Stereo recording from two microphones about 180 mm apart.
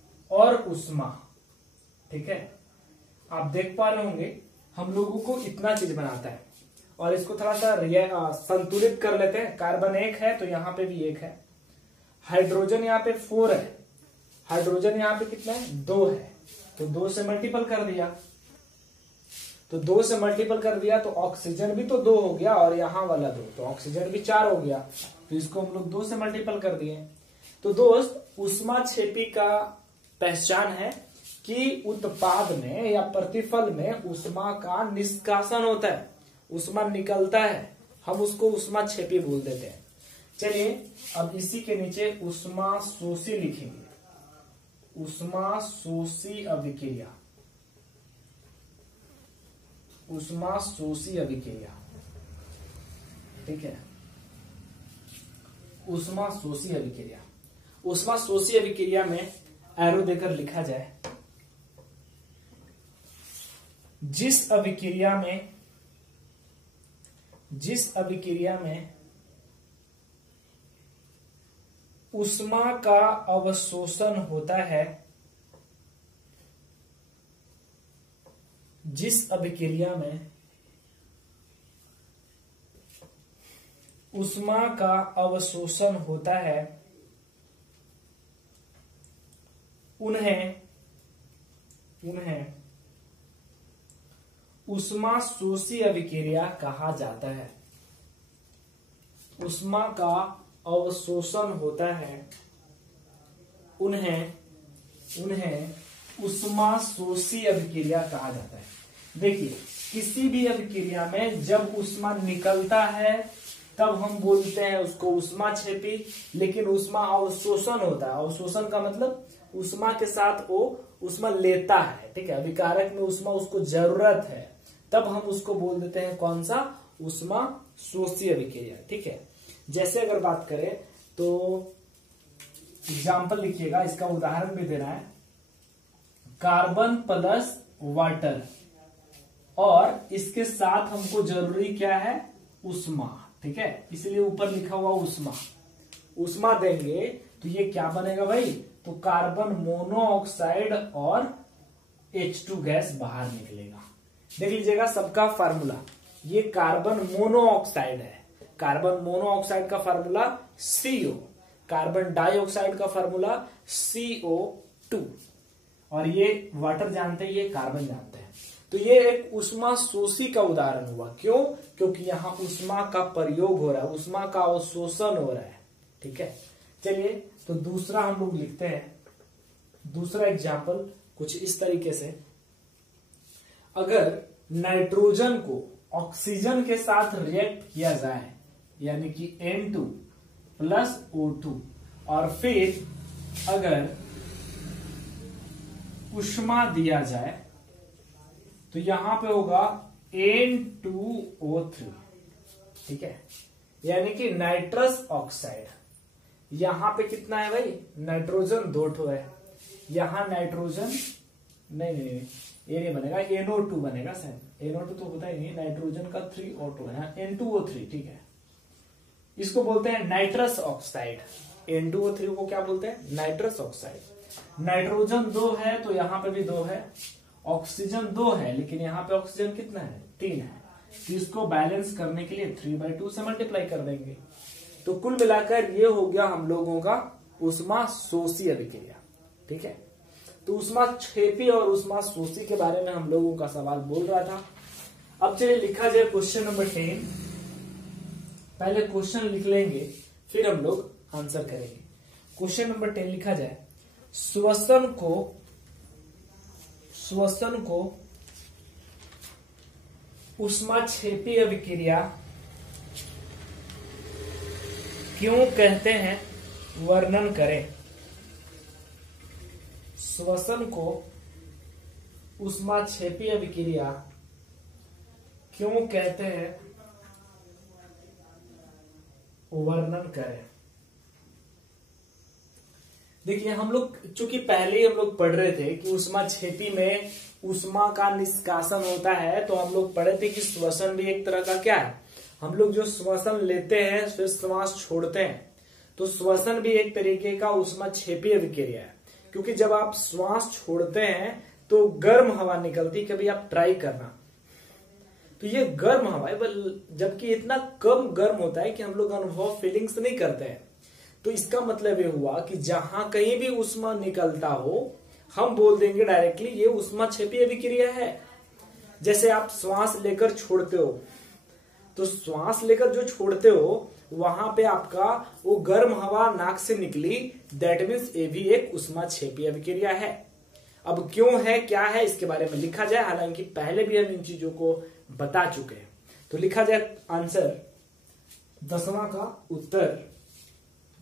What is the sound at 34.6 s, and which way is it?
Speech, 5° left (ahead or behind).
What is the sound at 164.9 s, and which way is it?
Speech, 10° right (ahead or behind).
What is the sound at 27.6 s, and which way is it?
Speech, centre (ahead or behind).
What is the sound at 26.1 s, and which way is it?
Speech, centre (ahead or behind).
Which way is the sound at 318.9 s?
Centre (ahead or behind).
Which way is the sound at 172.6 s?
5° right (ahead or behind).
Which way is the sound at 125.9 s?
20° right (ahead or behind).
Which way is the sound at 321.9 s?
5° left (ahead or behind).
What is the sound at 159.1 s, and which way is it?
Speech, 10° right (ahead or behind).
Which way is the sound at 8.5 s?
10° right (ahead or behind).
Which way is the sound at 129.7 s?
35° right (ahead or behind).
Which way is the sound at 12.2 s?
Centre (ahead or behind).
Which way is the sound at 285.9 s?
20° right (ahead or behind).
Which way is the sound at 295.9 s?
10° left (ahead or behind).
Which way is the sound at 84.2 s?
50° right (ahead or behind).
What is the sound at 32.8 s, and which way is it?
Speech, 5° left (ahead or behind).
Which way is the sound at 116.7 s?
15° right (ahead or behind).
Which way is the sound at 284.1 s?
30° right (ahead or behind).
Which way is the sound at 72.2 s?
50° right (ahead or behind).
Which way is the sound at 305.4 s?
5° left (ahead or behind).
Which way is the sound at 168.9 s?
25° right (ahead or behind).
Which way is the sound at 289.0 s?
5° right (ahead or behind).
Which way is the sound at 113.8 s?
10° right (ahead or behind).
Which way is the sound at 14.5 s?
Centre (ahead or behind).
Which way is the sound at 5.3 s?
Centre (ahead or behind).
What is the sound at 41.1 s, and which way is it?
Speech, 10° right (ahead or behind).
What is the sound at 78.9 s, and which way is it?
Speech, 45° right (ahead or behind).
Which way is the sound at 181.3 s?
35° right (ahead or behind).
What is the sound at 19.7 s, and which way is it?
Speech, centre (ahead or behind).